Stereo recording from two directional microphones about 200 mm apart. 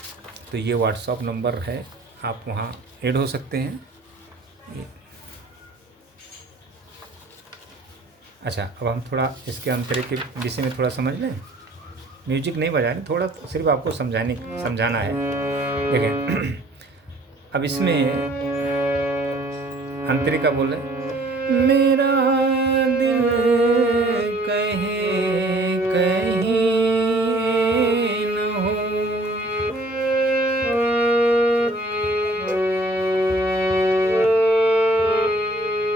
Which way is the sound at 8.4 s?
60° right (ahead or behind).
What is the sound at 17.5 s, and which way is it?
Speech, 60° right (ahead or behind).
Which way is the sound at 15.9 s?
55° right (ahead or behind).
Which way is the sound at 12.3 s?
60° right (ahead or behind).